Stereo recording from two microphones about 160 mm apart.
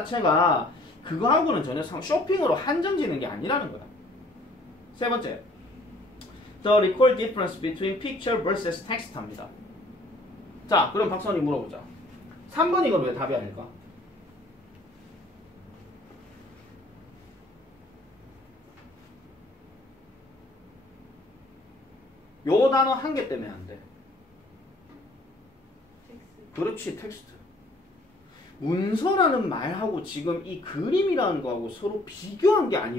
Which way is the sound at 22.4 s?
20° left (ahead or behind).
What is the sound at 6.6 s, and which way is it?
Speech, 30° left (ahead or behind).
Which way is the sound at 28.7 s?
30° left (ahead or behind).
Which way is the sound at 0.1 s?
30° left (ahead or behind).